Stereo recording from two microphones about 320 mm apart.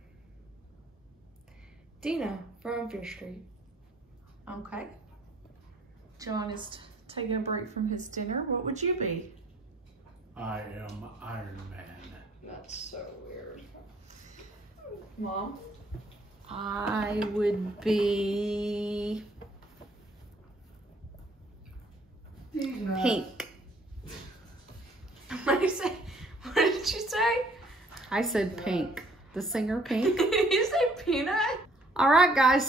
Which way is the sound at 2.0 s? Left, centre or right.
Centre.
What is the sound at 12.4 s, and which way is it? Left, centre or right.
Speech, left.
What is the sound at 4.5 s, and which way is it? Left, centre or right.
A woman's voice, centre.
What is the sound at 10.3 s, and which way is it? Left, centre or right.
A woman's voice, centre.